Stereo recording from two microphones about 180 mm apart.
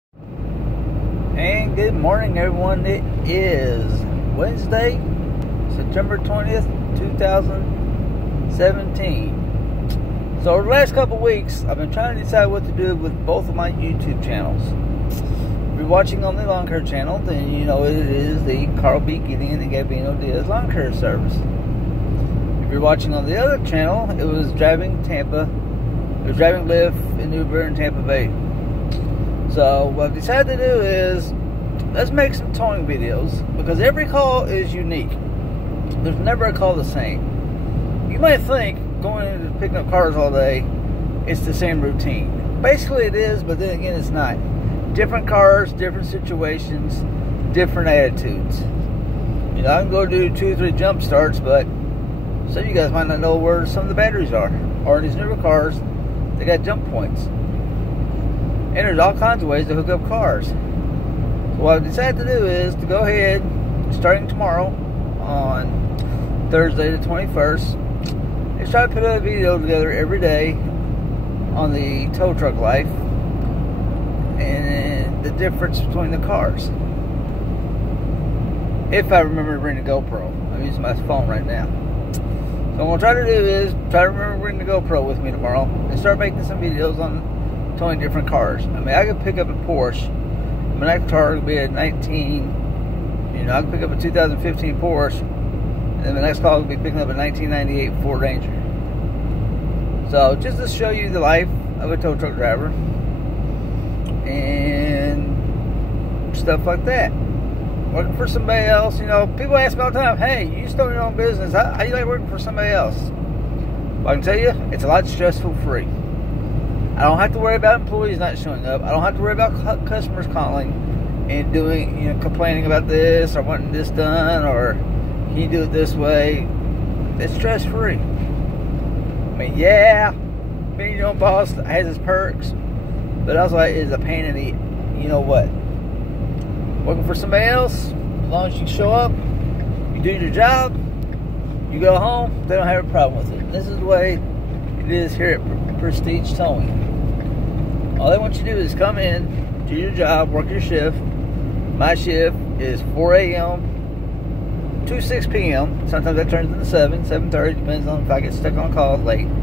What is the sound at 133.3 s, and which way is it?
Speech, 10° left (ahead or behind).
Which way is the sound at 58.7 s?
15° left (ahead or behind).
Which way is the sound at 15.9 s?
15° left (ahead or behind).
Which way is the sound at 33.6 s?
15° left (ahead or behind).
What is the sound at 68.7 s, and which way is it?
Speech, 10° left (ahead or behind).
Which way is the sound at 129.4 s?
15° left (ahead or behind).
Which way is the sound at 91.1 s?
15° left (ahead or behind).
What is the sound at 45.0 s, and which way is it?
Speech, 10° left (ahead or behind).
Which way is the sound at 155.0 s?
10° left (ahead or behind).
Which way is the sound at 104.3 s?
15° left (ahead or behind).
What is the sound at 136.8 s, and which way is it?
Speech, 15° left (ahead or behind).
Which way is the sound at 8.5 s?
15° left (ahead or behind).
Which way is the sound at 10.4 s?
15° left (ahead or behind).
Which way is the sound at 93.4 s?
10° left (ahead or behind).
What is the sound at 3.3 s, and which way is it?
Speech, 10° left (ahead or behind).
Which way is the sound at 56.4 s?
15° left (ahead or behind).